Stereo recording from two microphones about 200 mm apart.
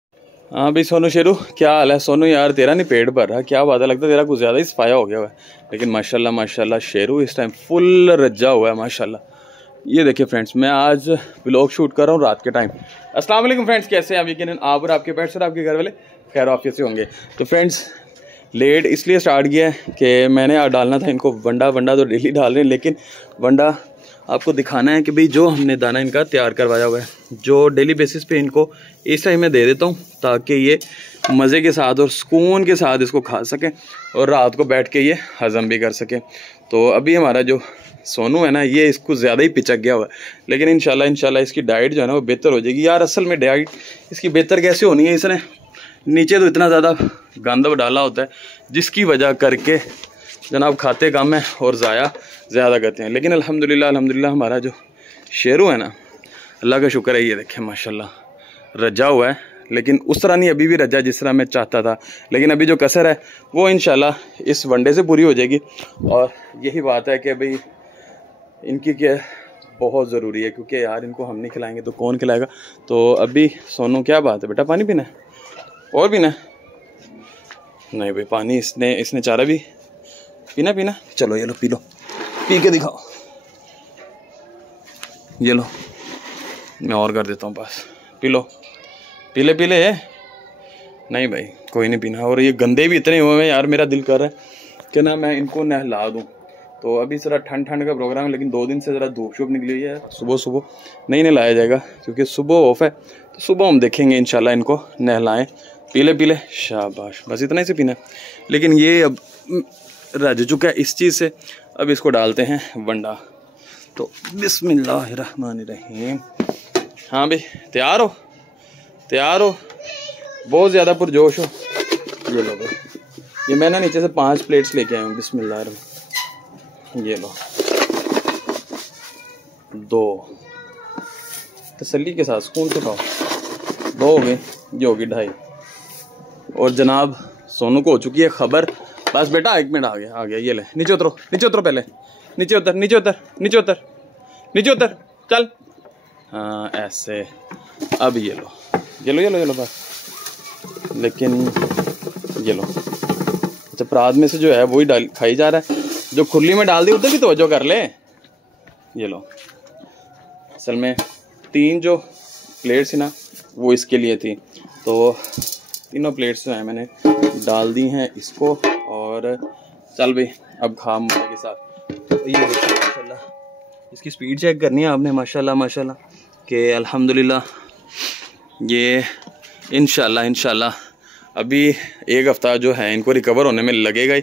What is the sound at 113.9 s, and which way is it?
A man's voice, 15° left (ahead or behind).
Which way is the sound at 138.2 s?
15° right (ahead or behind).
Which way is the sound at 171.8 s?
45° right (ahead or behind).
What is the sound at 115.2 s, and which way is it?
Speech, 10° left (ahead or behind).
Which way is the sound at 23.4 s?
10° left (ahead or behind).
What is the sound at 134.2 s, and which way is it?
Speech, 10° right (ahead or behind).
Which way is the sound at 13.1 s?
5° left (ahead or behind).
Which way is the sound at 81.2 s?
15° left (ahead or behind).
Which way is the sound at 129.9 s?
10° right (ahead or behind).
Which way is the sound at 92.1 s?
Centre (ahead or behind).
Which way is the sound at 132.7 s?
25° right (ahead or behind).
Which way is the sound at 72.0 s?
5° right (ahead or behind).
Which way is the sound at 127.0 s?
15° right (ahead or behind).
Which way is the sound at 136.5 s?
10° right (ahead or behind).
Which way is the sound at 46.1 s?
Centre (ahead or behind).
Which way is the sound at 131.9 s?
10° right (ahead or behind).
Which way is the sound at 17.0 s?
35° left (ahead or behind).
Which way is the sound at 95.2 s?
15° left (ahead or behind).